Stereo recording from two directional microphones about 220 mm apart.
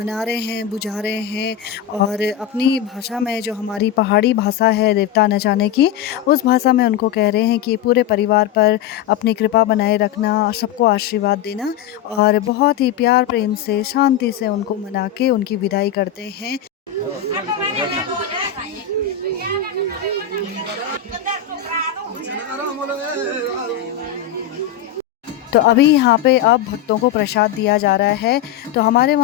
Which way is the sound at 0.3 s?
50° left (ahead or behind).